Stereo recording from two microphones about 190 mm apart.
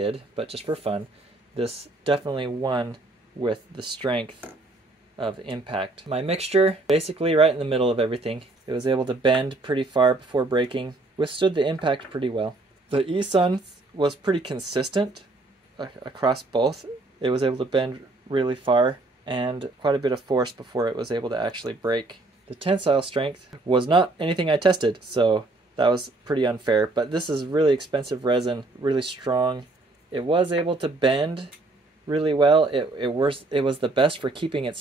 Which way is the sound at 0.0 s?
30° right (ahead or behind).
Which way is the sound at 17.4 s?
25° right (ahead or behind).